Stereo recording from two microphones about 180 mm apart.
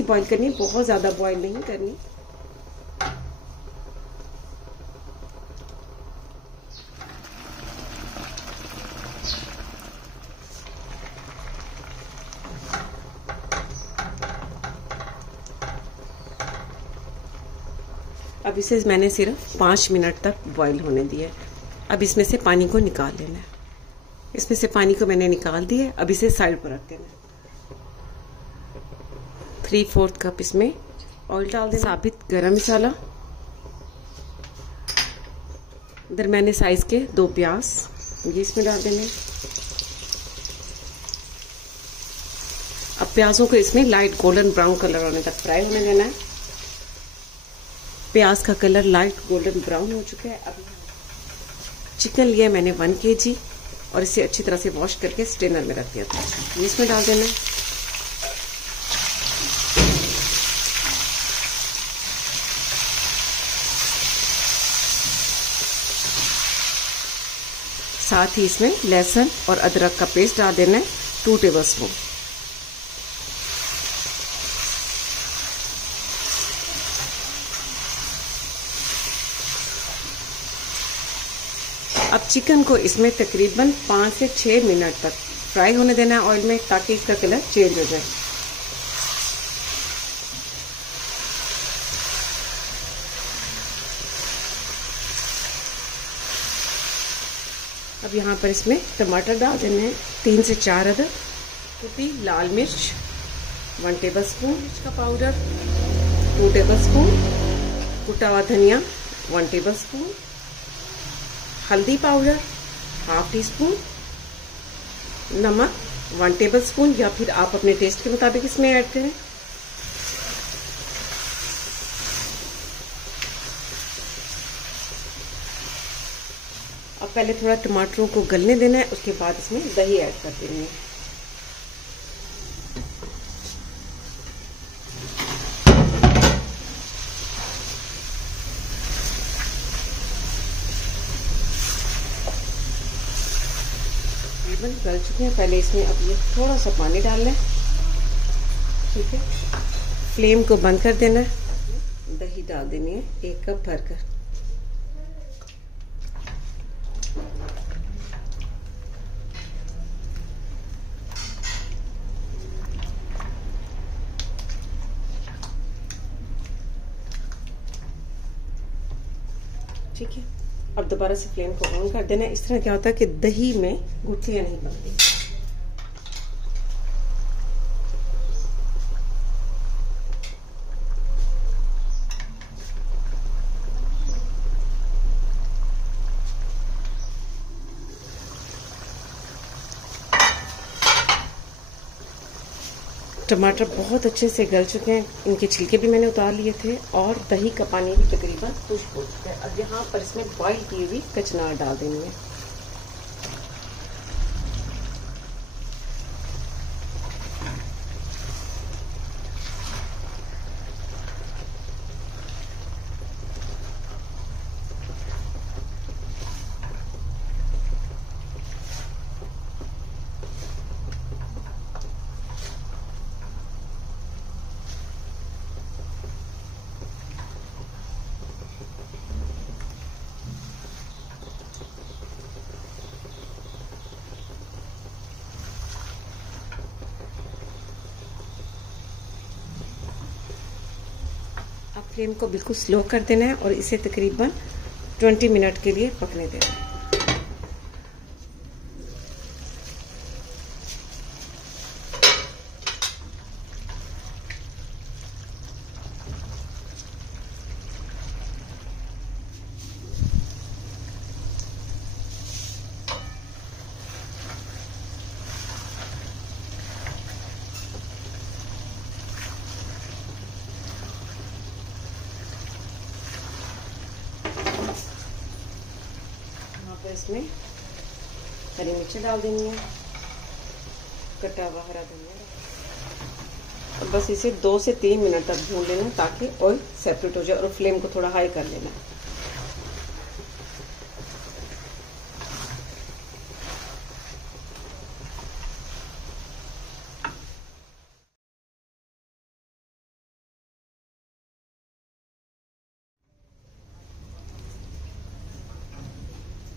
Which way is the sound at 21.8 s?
75° left (ahead or behind).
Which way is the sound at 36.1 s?
75° left (ahead or behind).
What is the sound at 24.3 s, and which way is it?
Speech, 75° left (ahead or behind).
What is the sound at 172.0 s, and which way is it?
A woman's voice, 50° left (ahead or behind).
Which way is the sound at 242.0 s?
50° left (ahead or behind).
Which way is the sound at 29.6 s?
65° left (ahead or behind).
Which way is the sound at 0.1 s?
55° left (ahead or behind).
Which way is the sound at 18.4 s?
60° left (ahead or behind).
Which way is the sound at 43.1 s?
75° left (ahead or behind).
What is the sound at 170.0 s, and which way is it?
Speech, 45° left (ahead or behind).